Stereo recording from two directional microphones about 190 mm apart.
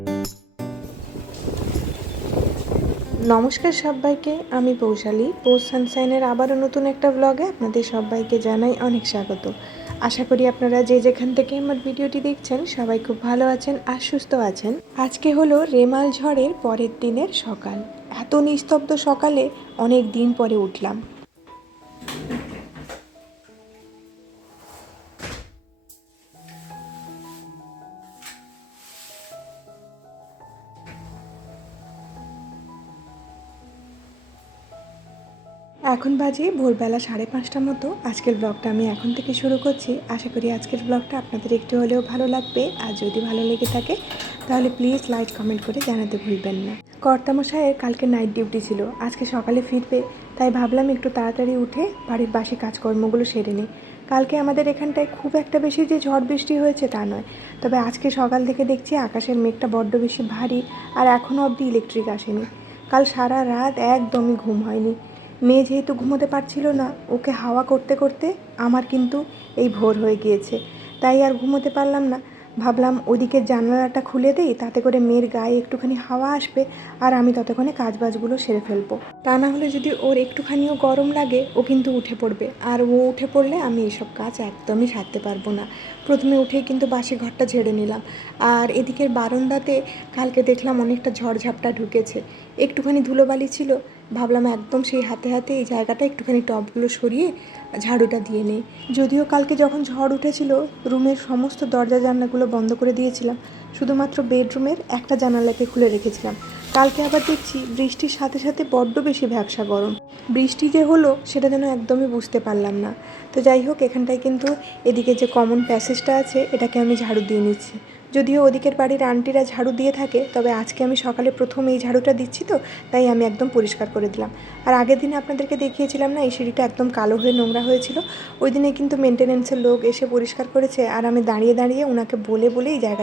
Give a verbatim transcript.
নমস্কার সবাইকে, আমি পৌশালী। পোস্ট সানশাইনের আবারও নতুন একটা ব্লগে আপনাদের সবাইকে জানাই অনেক স্বাগত। আশা করি আপনারা যে যেখান থেকে আমার ভিডিওটি দেখছেন সবাই খুব ভালো আছেন আর সুস্থ আছেন। আজকে হলো রেমাল ঝড়ের পরের দিনের সকাল। এত নিস্তব্ধ সকালে অনেক দিন পরে উঠলাম। এখন বাজে ভোরবেলা সাড়ে পাঁচটার মতো। আজকের ব্লগটা আমি এখন থেকে শুরু করছি। আশা করি আজকের ব্লগটা আপনাদের একটু হলেও ভালো লাগবে। আর যদি ভালো লেগে থাকে তাহলে প্লিজ লাইক কমেন্ট করে জানাতে ভুলবেন না। কর্তামশাইয়ের কালকে নাইট ডিউটি ছিল, আজকে সকালে ফিরবে, তাই ভাবলাম একটু তাড়াতাড়ি উঠে বাড়ির বাসি কাজকর্মগুলো সেরে নিই। কালকে আমাদের এখানটায় খুব একটা বেশি যে ঝড় বৃষ্টি হয়েছে তা নয়, তবে আজকে সকাল থেকে দেখছি আকাশের মেঘটা বড্ড বেশি ভারী আর এখনও অবধি ইলেকট্রিক আসেনি। কাল সারা রাত একদমই ঘুম হয়নি। মেয়ে যেহেতু ঘুমোতে পারছিল না, ওকে হাওয়া করতে করতে আমার কিন্তু এই ভোর হয়ে গিয়েছে, তাই আর ঘুমোতে পারলাম না। ভাবলাম ওদিকে জানালাটা খুলে দিই, তাতে করে মেয়ের গায়ে একটুখানি হাওয়া আসবে আর আমি ততক্ষণে কাজবাজগুলো সেরে ফেলবো। তা না হলে যদি ওর একটুখানিও গরম লাগে ও কিন্তু উঠে পড়বে, আর ও উঠে পড়লে আমি এইসব কাজ একদমই সারতে পারবো না। প্রথমে উঠেই কিন্তু বাসি ঘরটা ঝেড়ে নিলাম। আর এদিকের বারান্দাতে কালকে দেখলাম অনেকটা ঝড়ঝাপটা ঢুকেছে, একটুখানি ধুলোবালি ছিল। ভাবলাম একদম সেই হাতে হাতে এই জায়গাটা একটুখানি টবগুলো সরিয়ে ঝাড়ুটা দিয়ে নেই। যদিও কালকে যখন ঝড় উঠেছিল রুমের সমস্ত দরজা জানলাগুলো বন্ধ করে দিয়েছিলাম, শুধুমাত্র বেডরুমের একটা জানালাকে খুলে রেখেছিলাম। কালকে আবার দেখছি বৃষ্টির সাথে সাথে বড্ড বেশি ভ্যাপসা গরম। বৃষ্টি যে হলো সেটা যেন একদমই বুঝতে পারলাম না। তো যাই হোক, এখানটায় কিন্তু এদিকে যে কমন প্যাসেজটা আছে এটাকে আমি ঝাড়ু দিয়ে নিচ্ছি। যদিও ওদিকের বাড়ির আন্টিরা ঝাড়ু দিয়ে থাকে, তবে আজকে আমি সকালে প্রথম এই ঝাড়ুটা দিচ্ছি, তো তাই আমি একদম পরিষ্কার করে দিলাম। আর আগের দিনে আপনাদেরকে দেখিয়েছিলাম না এই সিঁড়িটা একদম কালো হয়ে নোংরা হয়েছিল, ওই দিনে কিন্তু মেনটেন্যান্সের লোক এসে পরিষ্কার করেছে আর আমি দাঁড়িয়ে দাঁড়িয়ে ওনাকে বলে বলে এই জায়গাটা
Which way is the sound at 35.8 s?
15° right (ahead or behind).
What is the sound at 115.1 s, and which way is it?
A woman's voice, 5° right (ahead or behind).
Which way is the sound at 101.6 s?
15° right (ahead or behind).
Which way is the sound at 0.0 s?
Centre (ahead or behind).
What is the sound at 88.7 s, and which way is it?
A woman's voice, 20° right (ahead or behind).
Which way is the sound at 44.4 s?
10° right (ahead or behind).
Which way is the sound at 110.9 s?
15° right (ahead or behind).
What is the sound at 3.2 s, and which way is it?
A woman's voice, 20° right (ahead or behind).